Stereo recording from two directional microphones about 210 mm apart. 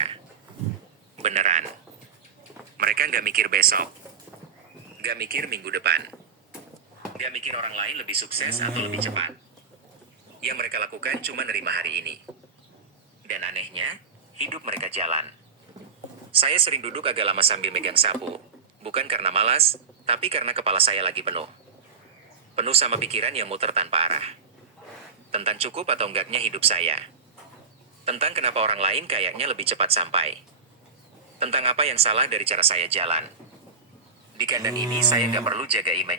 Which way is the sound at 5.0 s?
45° right (ahead or behind).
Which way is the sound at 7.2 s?
30° right (ahead or behind).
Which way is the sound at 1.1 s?
30° right (ahead or behind).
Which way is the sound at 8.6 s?
30° right (ahead or behind).